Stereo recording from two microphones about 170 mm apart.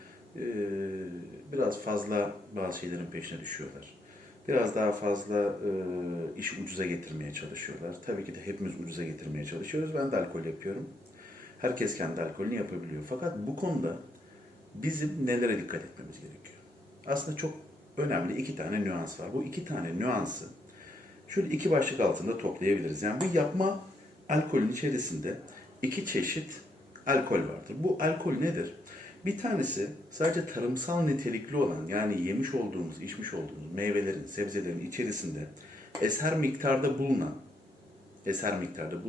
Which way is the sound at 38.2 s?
50° right (ahead or behind).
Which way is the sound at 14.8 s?
55° right (ahead or behind).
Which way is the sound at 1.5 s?
55° right (ahead or behind).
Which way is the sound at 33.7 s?
55° right (ahead or behind).